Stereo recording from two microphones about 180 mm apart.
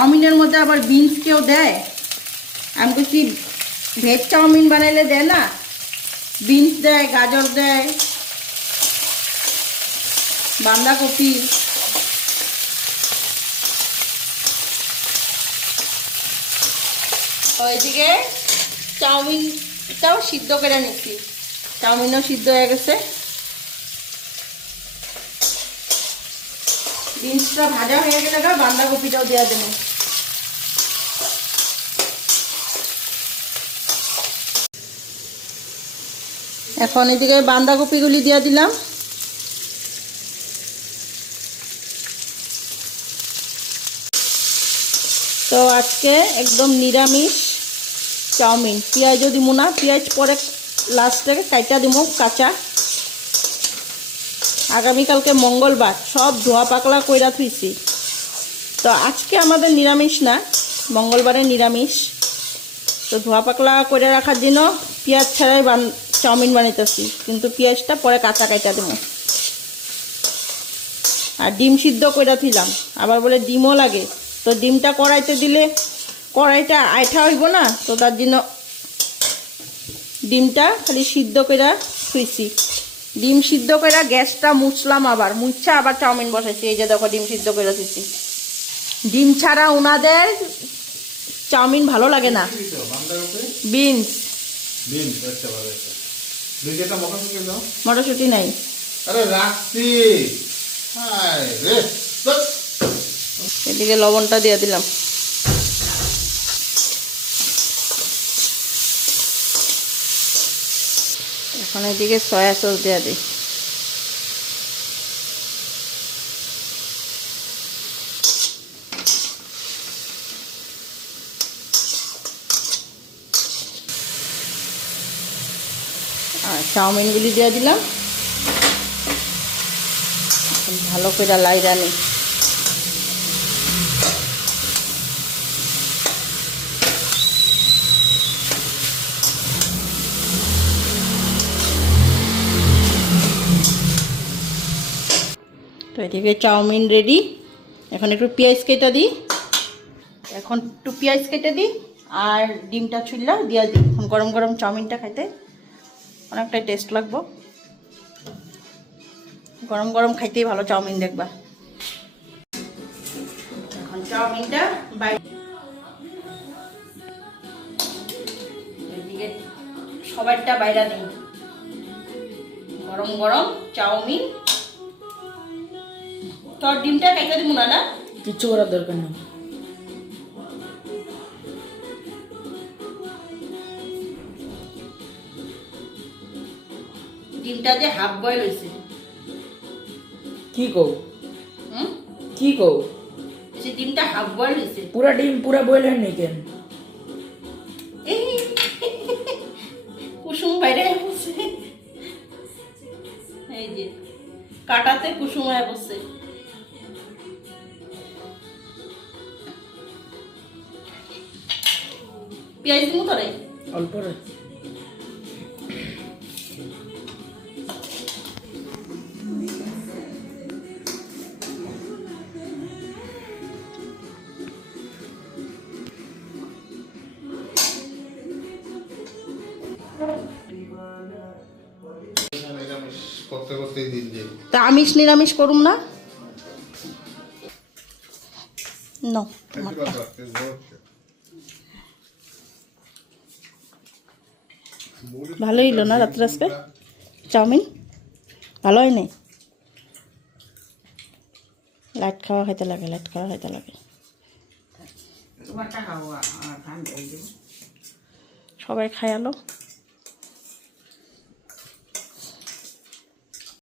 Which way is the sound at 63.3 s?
35° left (ahead or behind).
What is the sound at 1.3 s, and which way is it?
Stir, 65° left (ahead or behind).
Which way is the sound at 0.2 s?
70° left (ahead or behind).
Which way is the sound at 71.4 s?
35° left (ahead or behind).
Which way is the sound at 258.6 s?
5° left (ahead or behind).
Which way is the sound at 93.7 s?
Centre (ahead or behind).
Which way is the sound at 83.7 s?
15° left (ahead or behind).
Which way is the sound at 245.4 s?
40° left (ahead or behind).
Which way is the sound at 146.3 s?
40° left (ahead or behind).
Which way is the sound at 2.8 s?
60° left (ahead or behind).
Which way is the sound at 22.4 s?
70° right (ahead or behind).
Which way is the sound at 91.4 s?
35° left (ahead or behind).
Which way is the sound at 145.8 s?
25° left (ahead or behind).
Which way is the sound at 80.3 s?
35° left (ahead or behind).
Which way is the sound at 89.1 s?
15° left (ahead or behind).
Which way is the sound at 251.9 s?
40° left (ahead or behind).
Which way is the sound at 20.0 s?
55° right (ahead or behind).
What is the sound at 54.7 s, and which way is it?
Sizzle, 30° left (ahead or behind).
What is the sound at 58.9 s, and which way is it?
Sizzle, 30° left (ahead or behind).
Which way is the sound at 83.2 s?
30° left (ahead or behind).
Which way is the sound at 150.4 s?
Centre (ahead or behind).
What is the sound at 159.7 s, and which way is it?
Speech, 5° left (ahead or behind).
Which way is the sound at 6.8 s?
55° left (ahead or behind).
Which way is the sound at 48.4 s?
30° left (ahead or behind).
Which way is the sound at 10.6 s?
60° left (ahead or behind).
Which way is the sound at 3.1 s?
50° left (ahead or behind).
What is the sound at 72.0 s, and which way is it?
Stir, 40° left (ahead or behind).